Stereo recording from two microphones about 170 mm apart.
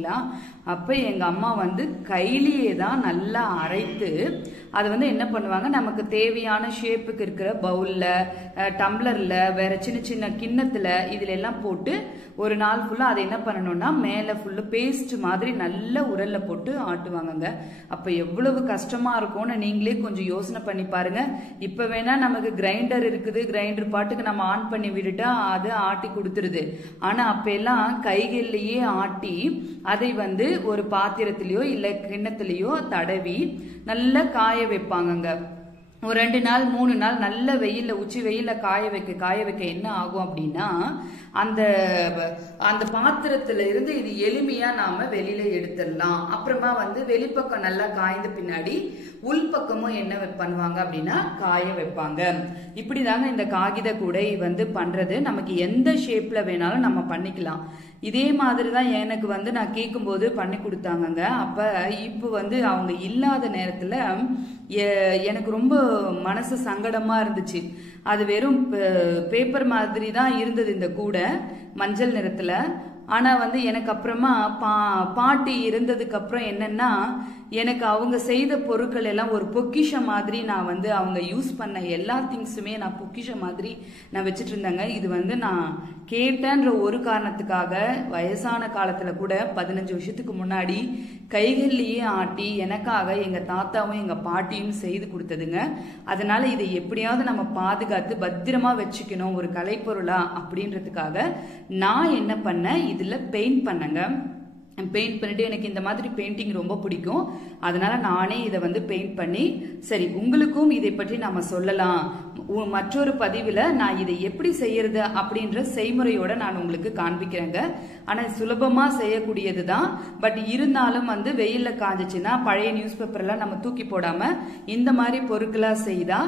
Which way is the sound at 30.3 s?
5° left (ahead or behind).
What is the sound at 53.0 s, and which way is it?
A woman's voice, 5° left (ahead or behind).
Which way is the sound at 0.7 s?
10° left (ahead or behind).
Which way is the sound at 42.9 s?
45° left (ahead or behind).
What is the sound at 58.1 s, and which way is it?
A woman's voice, centre (ahead or behind).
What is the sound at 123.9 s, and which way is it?
A woman's voice, 5° left (ahead or behind).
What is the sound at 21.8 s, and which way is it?
A woman's voice, 5° left (ahead or behind).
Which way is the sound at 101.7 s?
5° left (ahead or behind).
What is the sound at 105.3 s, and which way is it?
A woman's voice, 5° left (ahead or behind).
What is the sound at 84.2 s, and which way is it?
A woman's voice, centre (ahead or behind).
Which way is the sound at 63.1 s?
5° left (ahead or behind).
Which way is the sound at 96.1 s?
Centre (ahead or behind).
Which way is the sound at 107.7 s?
5° left (ahead or behind).